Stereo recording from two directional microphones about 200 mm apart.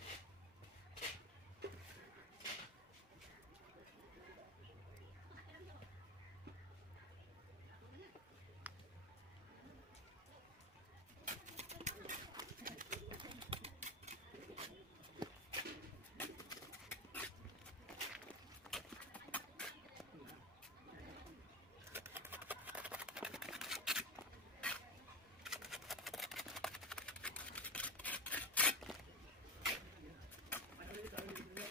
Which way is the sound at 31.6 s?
10° left (ahead or behind).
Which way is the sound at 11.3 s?
35° right (ahead or behind).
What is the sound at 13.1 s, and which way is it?
Pigeon, 25° right (ahead or behind).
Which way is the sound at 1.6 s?
55° right (ahead or behind).